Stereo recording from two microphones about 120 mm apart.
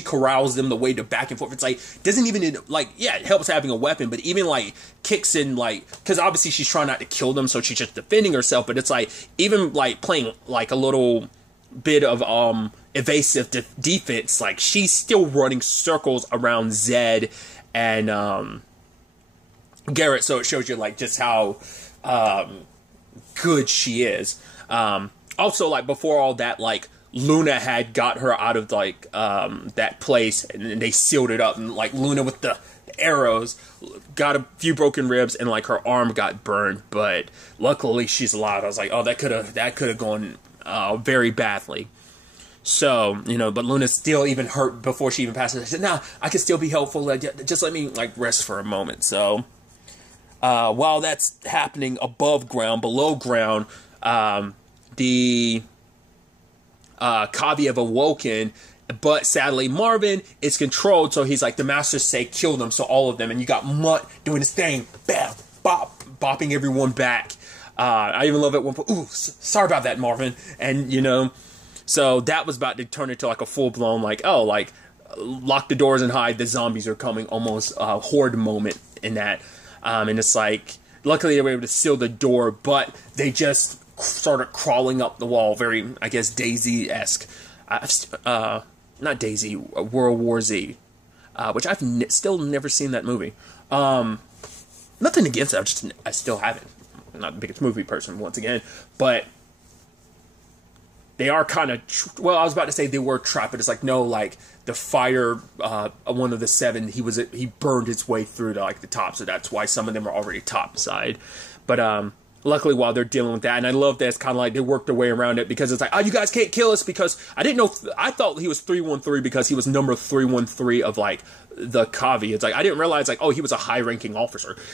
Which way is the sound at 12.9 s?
Centre (ahead or behind).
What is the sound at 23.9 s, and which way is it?
Speech, 5° left (ahead or behind).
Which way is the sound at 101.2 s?
10° right (ahead or behind).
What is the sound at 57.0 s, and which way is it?
Speech, centre (ahead or behind).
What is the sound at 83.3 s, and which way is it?
Speech, 15° right (ahead or behind).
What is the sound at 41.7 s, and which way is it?
Speech, 10° right (ahead or behind).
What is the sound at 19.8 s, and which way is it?
Speech, centre (ahead or behind).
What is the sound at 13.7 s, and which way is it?
Speech, 5° right (ahead or behind).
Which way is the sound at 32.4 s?
15° left (ahead or behind).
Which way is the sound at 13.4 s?
15° right (ahead or behind).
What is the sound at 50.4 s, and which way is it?
Speech, 20° left (ahead or behind).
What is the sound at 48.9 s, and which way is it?
Speech, 20° left (ahead or behind).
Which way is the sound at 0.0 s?
5° right (ahead or behind).